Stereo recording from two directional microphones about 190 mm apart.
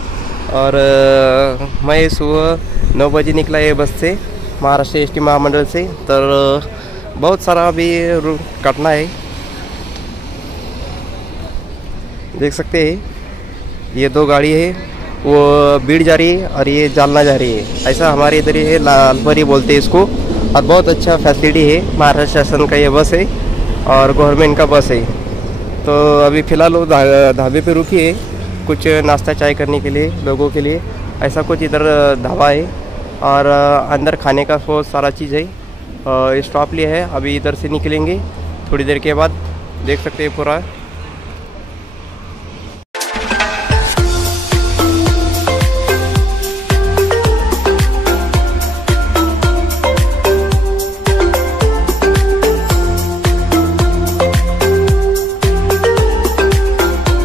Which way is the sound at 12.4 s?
15° left (ahead or behind).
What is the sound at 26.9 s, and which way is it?
Speech, 5° right (ahead or behind).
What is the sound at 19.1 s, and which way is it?
Speech, 10° left (ahead or behind).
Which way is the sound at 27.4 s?
25° right (ahead or behind).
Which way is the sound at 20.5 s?
25° left (ahead or behind).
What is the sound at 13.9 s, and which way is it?
Speech, 5° left (ahead or behind).